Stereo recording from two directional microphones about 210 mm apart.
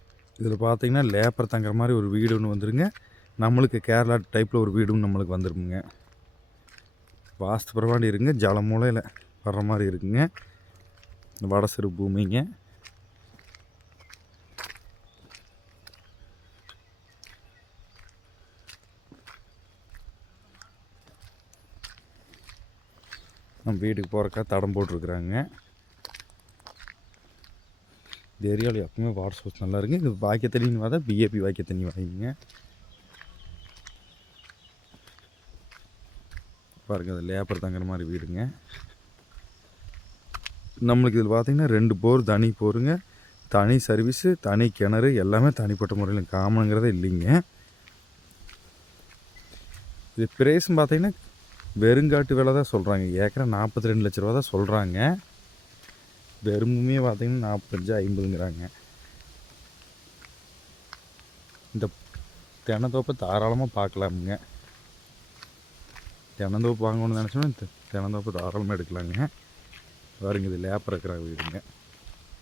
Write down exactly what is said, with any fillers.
இதில் பார்த்தீங்கன்னா லேப்பர் தங்குற மாதிரி ஒரு வீடு ஒன்று வந்துருங்க. நம்மளுக்கு கேரளா டைப்பில் ஒரு வீடும் நம்மளுக்கு வந்துருக்குங்க. வாஸ்து பிரவாண்டி இருங்க, ஜல மூலையில் வர்ற மாதிரி இருக்குங்க. வடசிறு பூமிங்க. நம்ம வீட்டுக்கு போகிறக்கா தடம் போட்டிருக்குறாங்க. இந்த ஏரியாவில் எப்பவுமே வாட்டர் சோர்ஸ் நல்லா இருக்குது. இது வாய்க்க தண்ணின்னு பார்த்தா பிஏபி வாய்க்க தண்ணி வாங்கிங்க. பாருங்கள், அது லேப்பர் தங்குற மாதிரி வீடுங்க. நம்மளுக்கு இதில் பார்த்திங்கன்னா ரெண்டு போர் தனி போருங்க. தனி சர்வீஸு, தனி கிணறு, எல்லாமே தனிப்பட்ட முறையில் காமனுங்கிறதே இல்லைங்க. இது பிரைஸும் பார்த்திங்கன்னா வெறுங்காட்டு விலை தான் சொல்கிறாங்க. ஏக்கரை நாற்பத்தி ரெண்டு லட்ச ரூபா தான் சொல்கிறாங்க. வெறுமே பார்த்திங்கன்னா நாற்பத்தஞ்சு ஐம்பதுங்கிறாங்க. இந்த தென்னந்தோப்பை தாராளமாக பார்க்கலாமுங்க. தென்னந்தோப்பு வாங்கணும்னு நினச்சோன்னா தென்னந்தோப்பை தாராளமாக எடுக்கலாங்க. பாருங்க, இது லேப்பர் இருக்கிற வீடுங்க.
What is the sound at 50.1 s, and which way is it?
Speech, 10° left (ahead or behind).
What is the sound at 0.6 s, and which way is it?
Speech, 15° left (ahead or behind).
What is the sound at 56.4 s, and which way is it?
Speech, 10° left (ahead or behind).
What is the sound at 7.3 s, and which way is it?
Speech, 5° left (ahead or behind).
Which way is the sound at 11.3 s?
10° left (ahead or behind).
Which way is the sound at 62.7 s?
5° left (ahead or behind).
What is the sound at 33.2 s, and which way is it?
Walk, centre (ahead or behind).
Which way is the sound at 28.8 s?
30° left (ahead or behind).